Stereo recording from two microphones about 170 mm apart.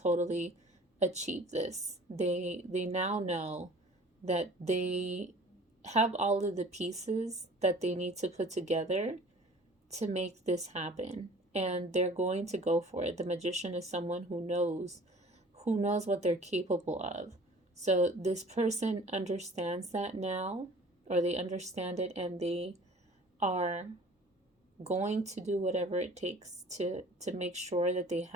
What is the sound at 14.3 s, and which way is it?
Speech, 40° right (ahead or behind).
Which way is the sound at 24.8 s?
40° right (ahead or behind).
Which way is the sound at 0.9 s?
40° right (ahead or behind).